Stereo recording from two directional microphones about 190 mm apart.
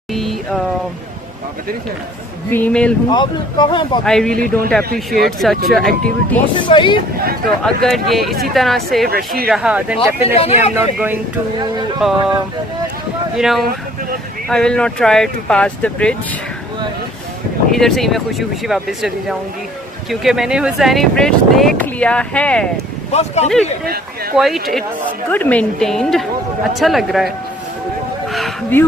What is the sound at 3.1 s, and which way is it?
Speech, 25° left (ahead or behind).